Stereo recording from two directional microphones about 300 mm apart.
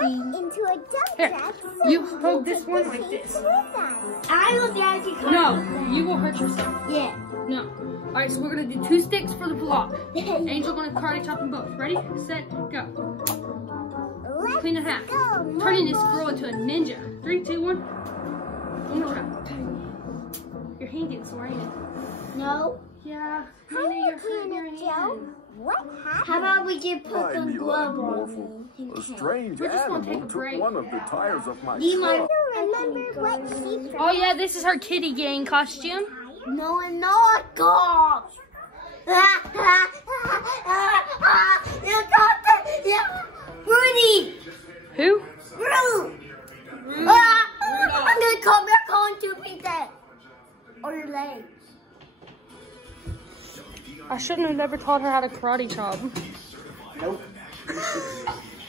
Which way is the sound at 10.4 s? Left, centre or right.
Centre.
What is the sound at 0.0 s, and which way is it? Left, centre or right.
Music, left.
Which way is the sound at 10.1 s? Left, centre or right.
Centre.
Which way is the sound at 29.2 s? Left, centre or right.
Centre.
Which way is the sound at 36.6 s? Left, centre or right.
Centre.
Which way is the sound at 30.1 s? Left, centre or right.
Centre.